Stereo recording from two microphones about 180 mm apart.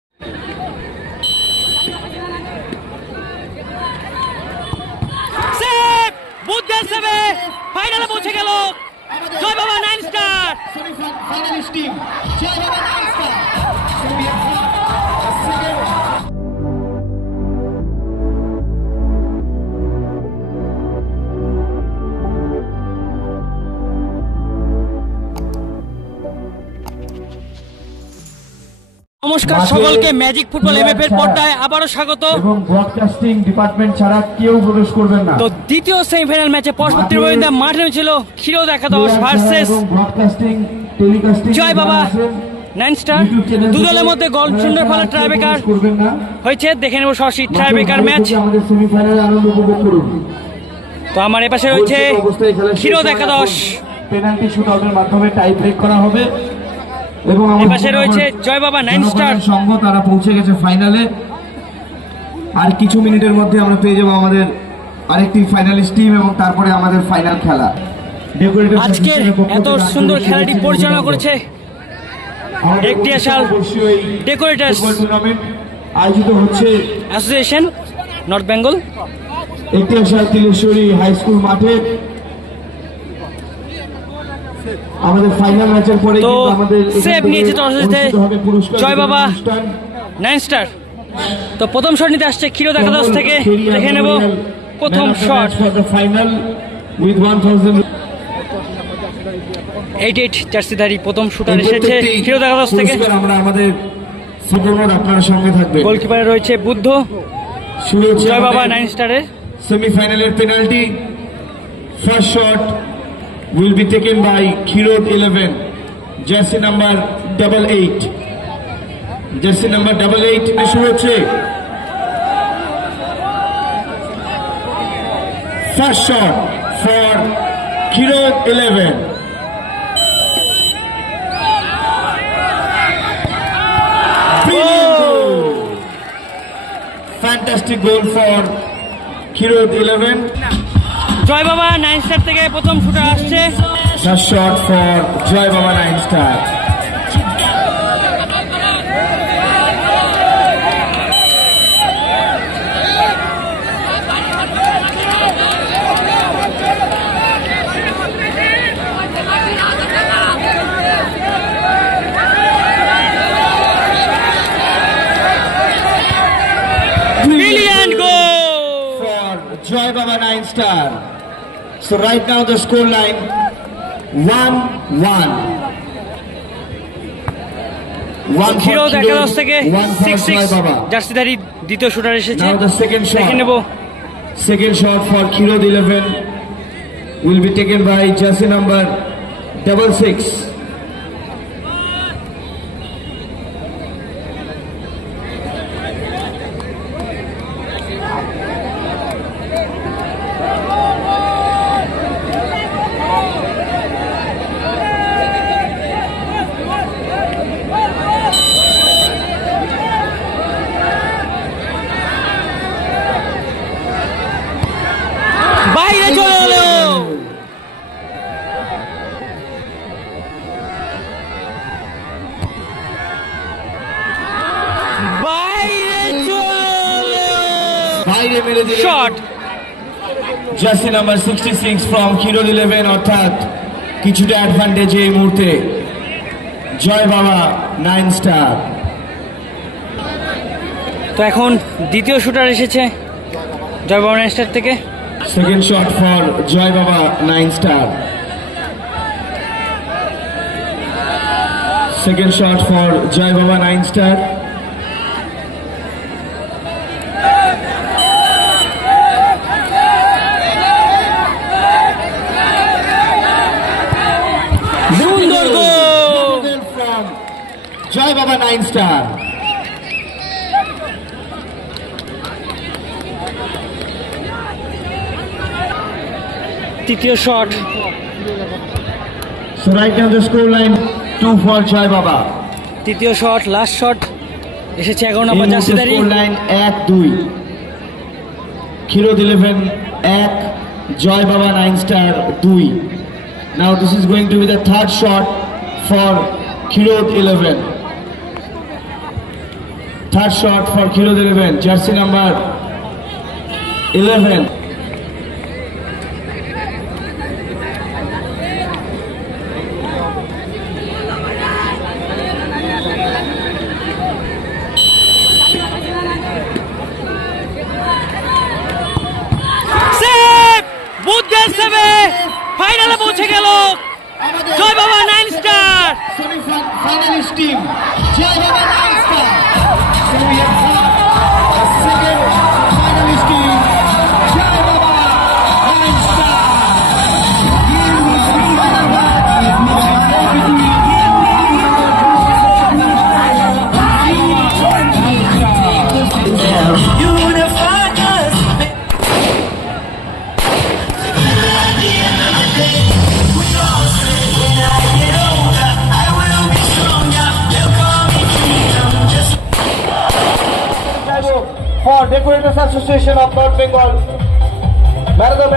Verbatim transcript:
ফাইনালে পৌঁছে গেল জয় বাবা নাইন স্টার ফাইনালিস্ট টিম জয় বাবা নাইন স্টার। নমস্কার সকলকে, ম্যাজিক ফুটবল এমএফ এর পর্দায় আবারও স্বাগত। এবং ব্রডকাস্টিং ডিপার্টমেন্ট ছাড়া কেউ প্রবেশ করবেন না। তো দ্বিতীয় সেমিফাইনাল ম্যাচে পরপর ত্রিভুবনদা মাঠে ছিল ক্ষীরোদ একাদশ ভার্সেস ব্রডকাস্টিং টেলিকাস্টিং জয় বাবা নাইন স্টার। দুই দলের মধ্যে গোল শূন্যের ফলে ট্রাইব্রেকার হয়েছে। দেখে নেব সরাসরি ট্রাইব্রেকার ম্যাচ। আমাদের সেমিফাইনাল আনন্দ উপভোগ করুন। তো আমার এপাশে রয়েছে ক্ষীরোদ একাদশ। পেনাল্টি শুটআউটের মাধ্যমে টাই ব্রেক করা হবে। এবং আমার পাশে রয়েছে জয় বাবা নাইন স্টার সংঘ, তারা পৌঁছে গেছে ফাইনালে। আর কিছু মিনিটের মধ্যে আমরা পেয়ে যাবো আমাদের আরেকটি ফাইনালিস্ট টিম এবং তারপরে আমাদের ফাইনাল খেলা। আজকে এত সুন্দর খেলাটি পরিচালনা করেছে একটিয়াশাল ডেকোরেটরস টুর্নামেন্ট আয়োজিত হচ্ছে association north Bengal একটিয়াশাল তিলেশ্বরী high school মাঠে। আমাদের ফাইনাল ম্যাচের পরে কিন্তু আমাদের সেভ নিয়েছে জয় বাবা নাইন স্টার। তো প্রথম শট নিতে আসছে ক্ষীরোদ একাদশ থেকে। দেখে নেব প্রথম shot. Final with one thousand eight eight জার্সিধারী প্রথম শুটার এসেছে ক্ষীরোদ একাদশ থেকে। আমরা আমাদের সুবর্ণ আপনার সঙ্গে থাকবে। গোলকিপারে রয়েছে বুদ্ধ জয় বাবা নাইন স্টারের। সেমিফাইনালের penalty first shot will be taken by Khirod eleven, jersey number double eight. Jersey number double eight শুরু হচ্ছে। First shot for Khirod eleven. Oh! Fantastic goal for Khirod eleven. জয় বাবা নাইন স্টার থেকে প্রথম shooter আসছে। First shot for জয় বাবা nine star. Brilliant goal for জয় বাবা nine star. So right now the score line one one. One Kshirod একাদশ থেকে six six জার্সিধারী দ্বিতীয় shooter এসেছে। দেখে নেব Second shot for Kirod eleven will be taken by jersey number double six. Shot jersey number sixty-six from Kirod eleven অর্থাৎ কিছুটা advantage এই মুহূর্তে জয় বাবা নাইন স্টার। তো এখন দ্বিতীয় শুটার এসেছে জয় বাবা নাইন স্টার থেকে। সেকেন্ড শট ফর জয় বাবা nine star. Second shot for joy বাবা nine star. Jai Baba nine star. তৃতীয় shot. So right now the score line two for Jai Baba. তৃতীয় shot, last shot. এসেছে এগারো নম্বর jersey দাঁড়িয়ে। Score line এক দুই. Kirod eleven এক, Jai Baba nine star দুই. Now this is going to be the third shot for Kirod eleven. Third shot for Kirod eleven, jersey number eleven. Save! Budhya save! Final e পৌঁছে গেল জয় বাবা nine star. Finalist team জয় বাবা nine star. So we have got a second finalist team, Jai Baba nine star. Here we see for Decorators Association of North Bengal.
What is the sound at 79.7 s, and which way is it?
A man's voice, 45° right (ahead or behind).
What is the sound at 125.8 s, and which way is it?
A man's voice, 90° left.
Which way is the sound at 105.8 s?
15° right (ahead or behind).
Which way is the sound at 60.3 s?
60° left (ahead or behind).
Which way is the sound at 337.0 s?
80° left.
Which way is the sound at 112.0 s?
90° left.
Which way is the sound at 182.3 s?
65° left (ahead or behind).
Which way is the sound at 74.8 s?
45° right (ahead or behind).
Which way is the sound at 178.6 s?
15° right (ahead or behind).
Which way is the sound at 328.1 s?
60° left (ahead or behind).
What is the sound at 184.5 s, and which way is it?
A man's voice, 65° left (ahead or behind).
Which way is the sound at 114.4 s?
90° left.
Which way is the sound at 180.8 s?
5° right (ahead or behind).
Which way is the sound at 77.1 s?
10° right (ahead or behind).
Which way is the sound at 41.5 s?
15° right (ahead or behind).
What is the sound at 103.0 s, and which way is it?
A man's voice, 65° left (ahead or behind).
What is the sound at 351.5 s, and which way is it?
Music, 45° left (ahead or behind).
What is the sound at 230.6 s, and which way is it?
A man's voice, 45° left (ahead or behind).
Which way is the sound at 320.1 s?
10° right (ahead or behind).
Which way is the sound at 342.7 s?
75° left (ahead or behind).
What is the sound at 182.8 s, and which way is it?
A man's voice, 65° left (ahead or behind).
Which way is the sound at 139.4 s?
90° left.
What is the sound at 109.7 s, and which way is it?
A man's voice, 90° left.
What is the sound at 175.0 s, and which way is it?
A man's voice, 55° left (ahead or behind).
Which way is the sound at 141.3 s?
5° right (ahead or behind).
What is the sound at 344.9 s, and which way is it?
Music, 70° left (ahead or behind).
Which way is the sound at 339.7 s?
90° left.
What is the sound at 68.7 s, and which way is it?
A man's voice, 20° right (ahead or behind).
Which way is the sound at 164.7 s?
75° left (ahead or behind).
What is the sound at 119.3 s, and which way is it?
A man's voice, 90° left.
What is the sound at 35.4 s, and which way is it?
A man's voice, 15° right (ahead or behind).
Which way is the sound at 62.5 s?
75° left (ahead or behind).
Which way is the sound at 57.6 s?
5° right (ahead or behind).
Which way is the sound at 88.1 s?
40° right (ahead or behind).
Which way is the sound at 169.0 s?
75° left (ahead or behind).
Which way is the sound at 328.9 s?
60° left (ahead or behind).